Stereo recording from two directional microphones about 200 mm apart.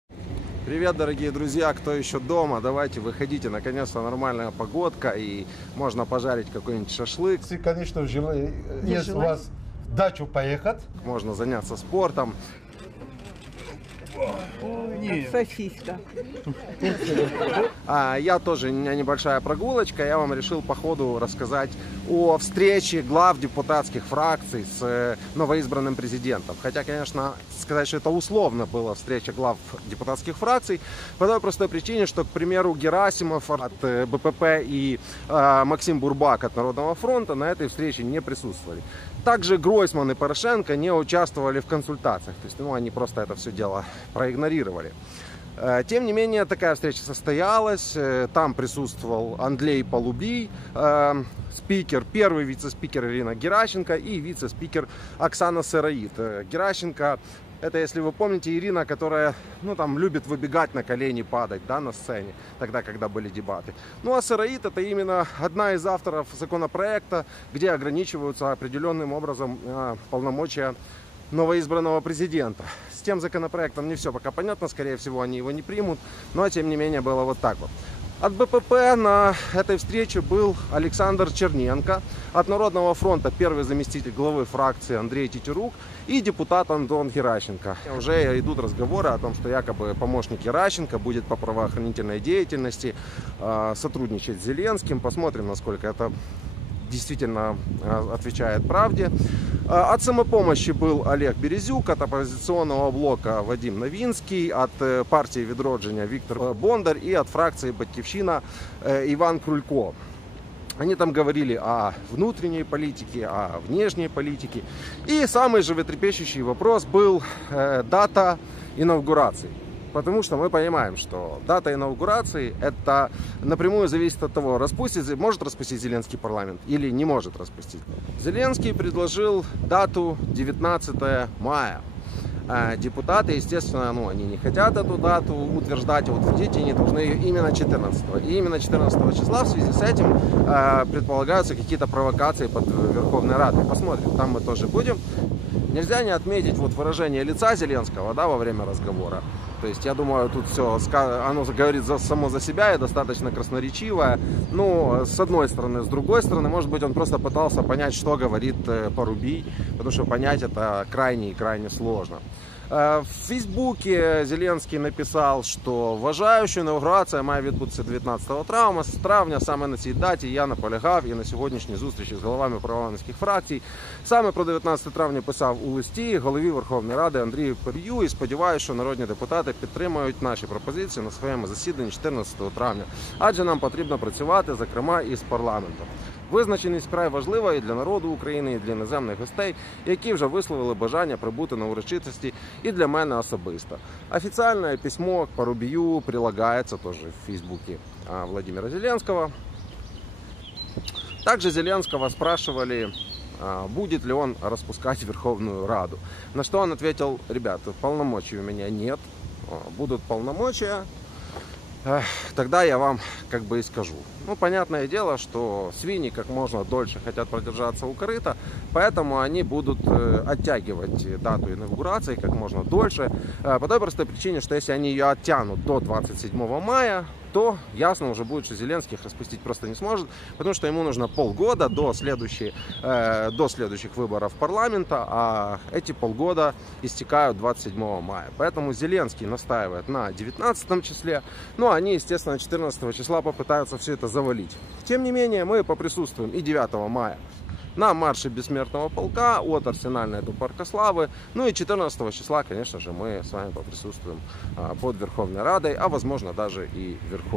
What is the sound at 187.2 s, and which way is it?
Speech, 5° left (ahead or behind).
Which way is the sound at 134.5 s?
10° left (ahead or behind).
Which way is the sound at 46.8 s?
5° left (ahead or behind).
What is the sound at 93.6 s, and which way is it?
Speech, centre (ahead or behind).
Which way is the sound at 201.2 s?
Centre (ahead or behind).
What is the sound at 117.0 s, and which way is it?
Speech, 5° left (ahead or behind).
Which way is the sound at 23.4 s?
Centre (ahead or behind).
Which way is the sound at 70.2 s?
5° left (ahead or behind).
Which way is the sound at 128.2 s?
5° left (ahead or behind).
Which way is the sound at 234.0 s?
Centre (ahead or behind).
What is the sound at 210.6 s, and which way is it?
Speech, 15° left (ahead or behind).